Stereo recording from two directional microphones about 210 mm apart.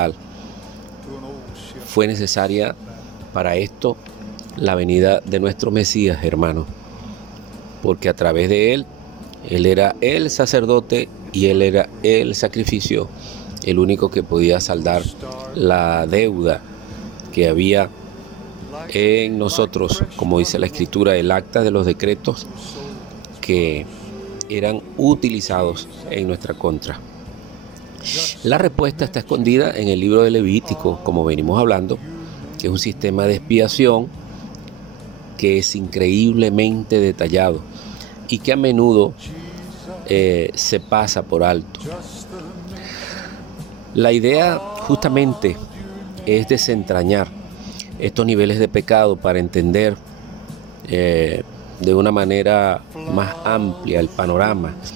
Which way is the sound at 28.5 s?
50° right (ahead or behind).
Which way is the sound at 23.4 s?
55° right (ahead or behind).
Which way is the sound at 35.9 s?
45° right (ahead or behind).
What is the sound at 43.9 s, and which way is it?
Speech, 60° right (ahead or behind).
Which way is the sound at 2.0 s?
50° right (ahead or behind).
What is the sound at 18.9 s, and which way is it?
A man's voice, 60° right (ahead or behind).